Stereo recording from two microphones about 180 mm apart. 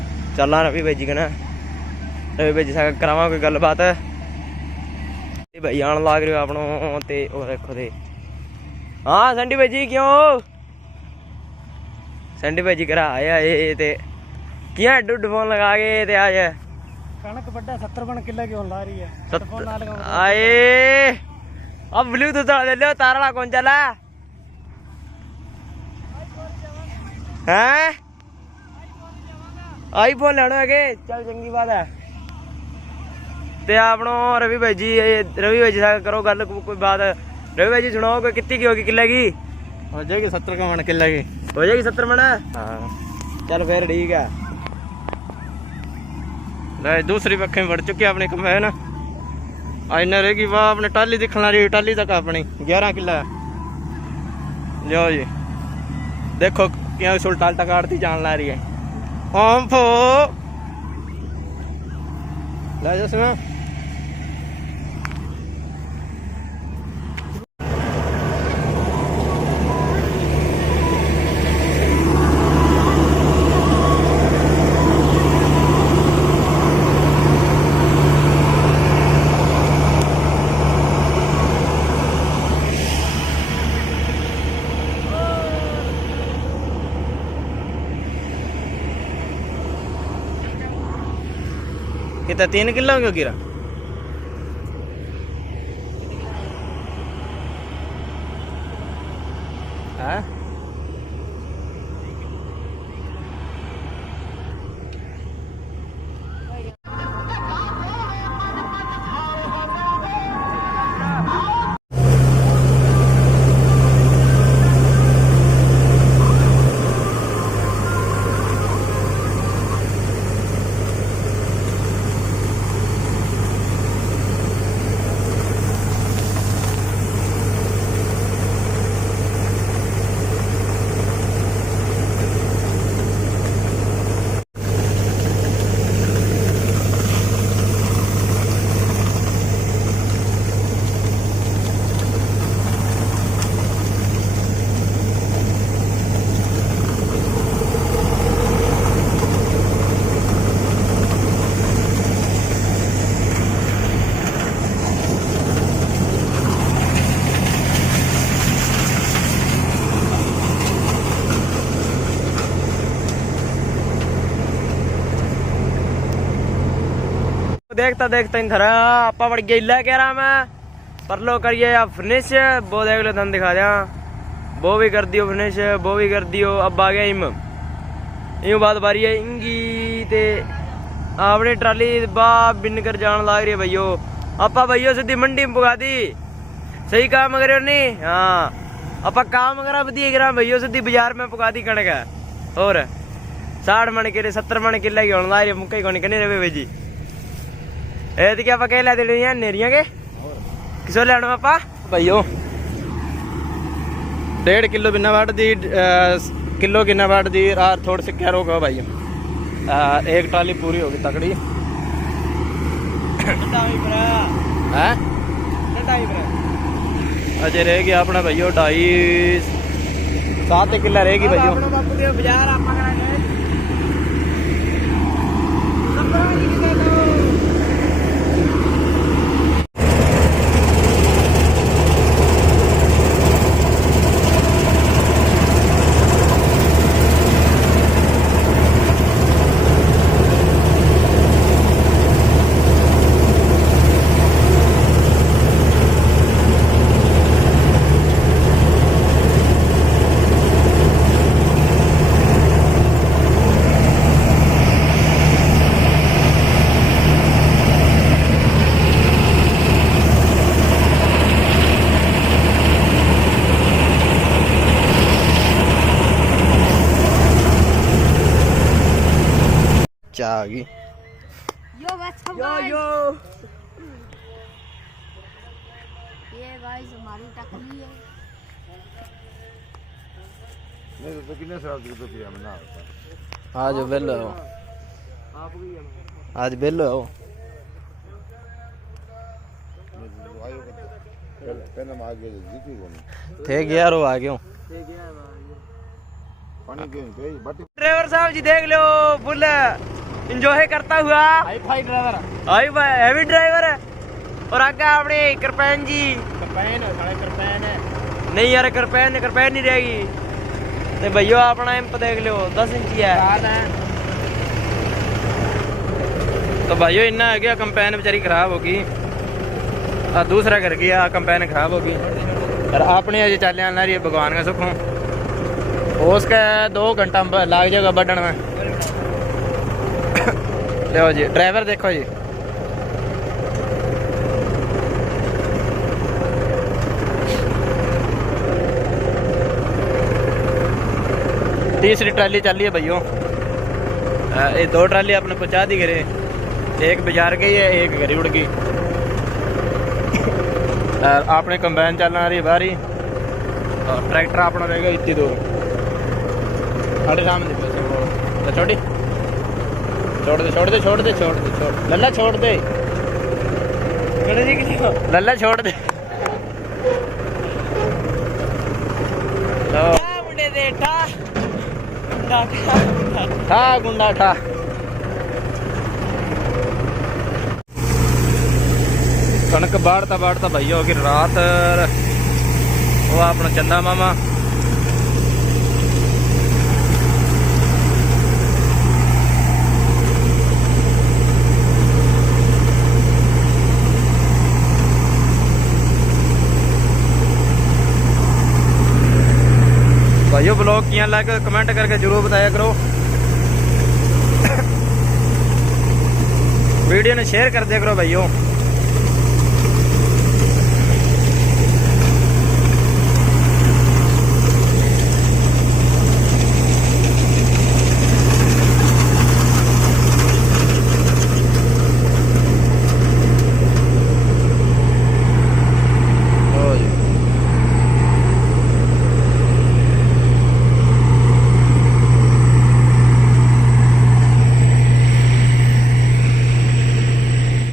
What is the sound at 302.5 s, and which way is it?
A man's voice, 5° left (ahead or behind).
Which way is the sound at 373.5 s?
30° left (ahead or behind).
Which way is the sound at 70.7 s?
55° left (ahead or behind).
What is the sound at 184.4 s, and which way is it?
Speech, 10° left (ahead or behind).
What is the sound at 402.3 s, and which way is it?
Speech, 25° left (ahead or behind).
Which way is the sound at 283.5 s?
10° right (ahead or behind).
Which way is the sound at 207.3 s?
5° right (ahead or behind).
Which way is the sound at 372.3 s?
55° left (ahead or behind).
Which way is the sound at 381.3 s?
5° left (ahead or behind).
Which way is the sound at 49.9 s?
5° left (ahead or behind).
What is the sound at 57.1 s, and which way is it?
Speech, 15° right (ahead or behind).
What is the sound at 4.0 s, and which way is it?
Vehicle, 60° left (ahead or behind).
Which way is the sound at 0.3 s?
5° left (ahead or behind).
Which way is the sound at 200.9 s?
15° left (ahead or behind).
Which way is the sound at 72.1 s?
30° left (ahead or behind).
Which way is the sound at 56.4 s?
Centre (ahead or behind).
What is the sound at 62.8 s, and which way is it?
Speech, 45° right (ahead or behind).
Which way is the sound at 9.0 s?
10° left (ahead or behind).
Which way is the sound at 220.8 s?
10° left (ahead or behind).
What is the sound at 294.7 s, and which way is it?
A man's voice, 20° right (ahead or behind).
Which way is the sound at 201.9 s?
15° left (ahead or behind).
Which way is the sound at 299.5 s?
10° left (ahead or behind).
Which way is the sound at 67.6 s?
20° left (ahead or behind).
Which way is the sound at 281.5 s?
Centre (ahead or behind).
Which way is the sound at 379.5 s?
35° left (ahead or behind).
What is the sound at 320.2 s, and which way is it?
Speech, 5° left (ahead or behind).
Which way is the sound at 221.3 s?
50° left (ahead or behind).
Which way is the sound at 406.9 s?
10° left (ahead or behind).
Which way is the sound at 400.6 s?
5° left (ahead or behind).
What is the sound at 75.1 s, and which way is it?
Vehicle, 5° left (ahead or behind).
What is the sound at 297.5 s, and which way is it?
Speech, centre (ahead or behind).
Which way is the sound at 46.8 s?
Centre (ahead or behind).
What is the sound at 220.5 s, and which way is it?
Speech, 30° left (ahead or behind).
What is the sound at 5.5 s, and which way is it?
Speech, centre (ahead or behind).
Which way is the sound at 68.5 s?
40° left (ahead or behind).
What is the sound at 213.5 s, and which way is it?
Speech, 45° left (ahead or behind).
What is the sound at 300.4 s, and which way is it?
Speech, 5° left (ahead or behind).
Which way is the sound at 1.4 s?
65° left (ahead or behind).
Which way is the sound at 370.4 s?
50° left (ahead or behind).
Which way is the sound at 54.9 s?
Centre (ahead or behind).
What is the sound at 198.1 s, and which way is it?
Speech, 15° left (ahead or behind).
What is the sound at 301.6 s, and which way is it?
Speech, 40° left (ahead or behind).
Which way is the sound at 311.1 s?
5° left (ahead or behind).